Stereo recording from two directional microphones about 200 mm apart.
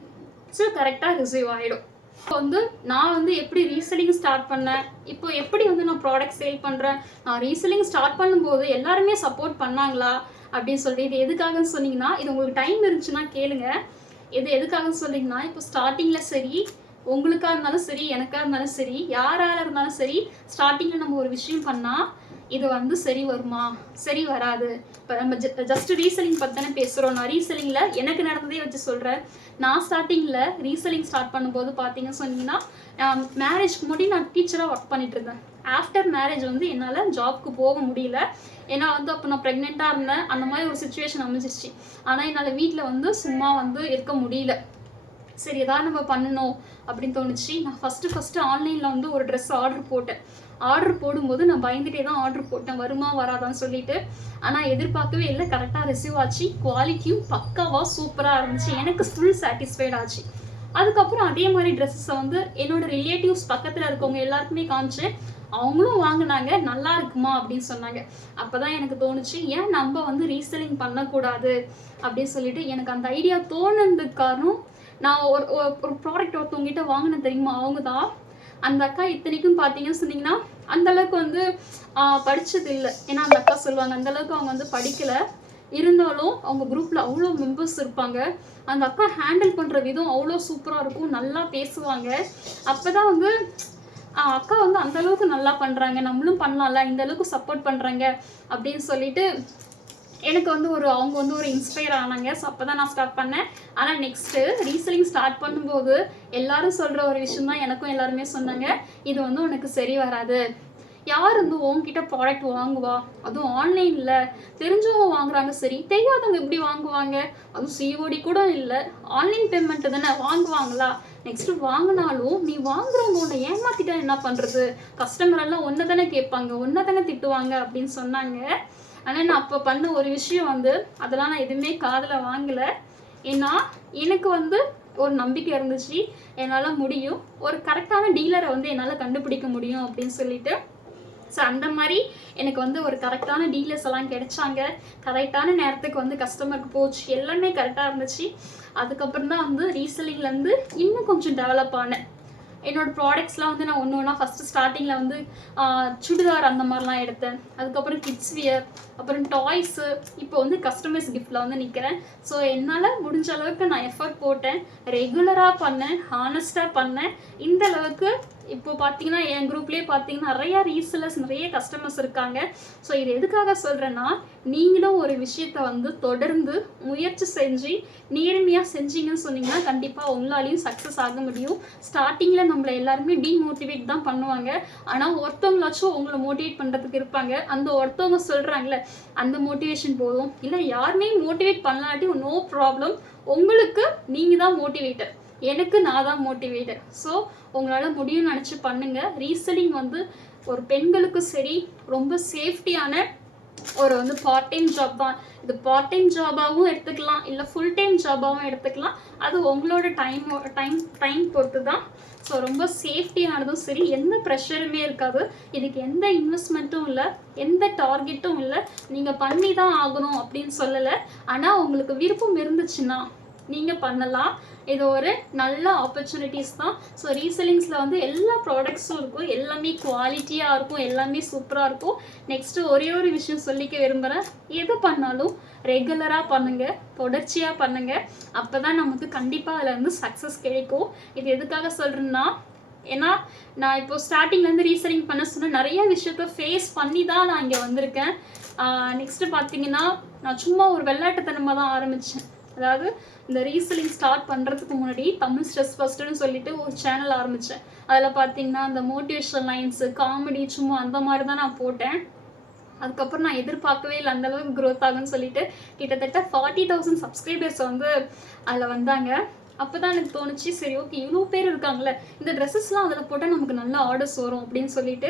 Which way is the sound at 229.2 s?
Centre (ahead or behind).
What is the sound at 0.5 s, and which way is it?
A woman's voice, centre (ahead or behind).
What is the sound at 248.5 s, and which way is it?
A woman's voice, 5° right (ahead or behind).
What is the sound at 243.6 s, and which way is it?
A woman's voice, centre (ahead or behind).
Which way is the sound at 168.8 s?
Centre (ahead or behind).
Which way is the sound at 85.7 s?
5° right (ahead or behind).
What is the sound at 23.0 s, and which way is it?
A woman's voice, centre (ahead or behind).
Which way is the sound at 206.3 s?
Centre (ahead or behind).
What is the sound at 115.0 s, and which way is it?
A woman's voice, centre (ahead or behind).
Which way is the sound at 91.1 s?
Centre (ahead or behind).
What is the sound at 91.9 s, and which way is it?
A woman's voice, centre (ahead or behind).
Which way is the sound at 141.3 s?
5° right (ahead or behind).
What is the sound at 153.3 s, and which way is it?
A woman's voice, centre (ahead or behind).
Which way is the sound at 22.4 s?
Centre (ahead or behind).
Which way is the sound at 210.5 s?
5° right (ahead or behind).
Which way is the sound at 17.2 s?
Centre (ahead or behind).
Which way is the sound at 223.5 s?
5° right (ahead or behind).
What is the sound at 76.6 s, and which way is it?
A woman's voice, 5° right (ahead or behind).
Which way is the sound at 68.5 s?
5° right (ahead or behind).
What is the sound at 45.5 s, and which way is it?
A woman's voice, centre (ahead or behind).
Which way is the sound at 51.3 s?
Centre (ahead or behind).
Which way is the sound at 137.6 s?
Centre (ahead or behind).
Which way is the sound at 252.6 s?
Centre (ahead or behind).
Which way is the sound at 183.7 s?
Centre (ahead or behind).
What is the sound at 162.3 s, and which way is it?
A woman's voice, centre (ahead or behind).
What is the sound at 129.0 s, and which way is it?
A woman's voice, centre (ahead or behind).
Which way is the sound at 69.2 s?
5° right (ahead or behind).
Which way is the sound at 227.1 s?
5° right (ahead or behind).